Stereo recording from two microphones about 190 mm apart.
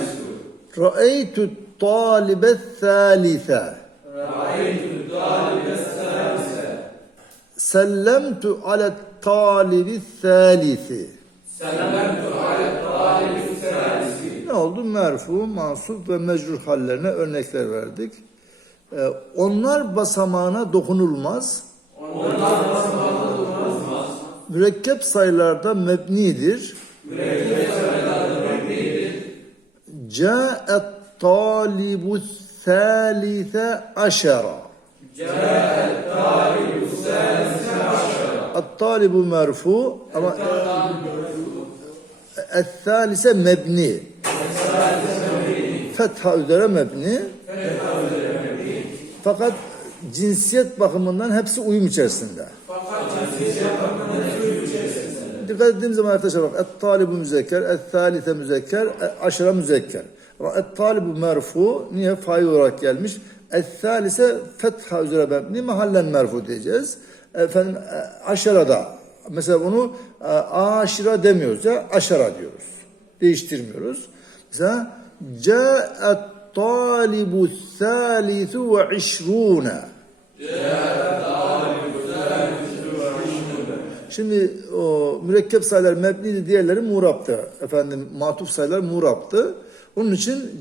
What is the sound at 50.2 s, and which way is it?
A man's voice, 15° left (ahead or behind).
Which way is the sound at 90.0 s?
20° left (ahead or behind).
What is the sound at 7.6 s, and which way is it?
A man's voice, 20° left (ahead or behind).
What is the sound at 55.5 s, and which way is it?
A man's voice, 20° left (ahead or behind).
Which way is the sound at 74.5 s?
20° left (ahead or behind).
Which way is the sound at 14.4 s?
20° left (ahead or behind).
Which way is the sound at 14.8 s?
20° left (ahead or behind).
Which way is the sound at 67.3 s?
15° left (ahead or behind).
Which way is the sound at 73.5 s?
15° left (ahead or behind).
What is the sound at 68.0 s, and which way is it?
A man's voice, 15° left (ahead or behind).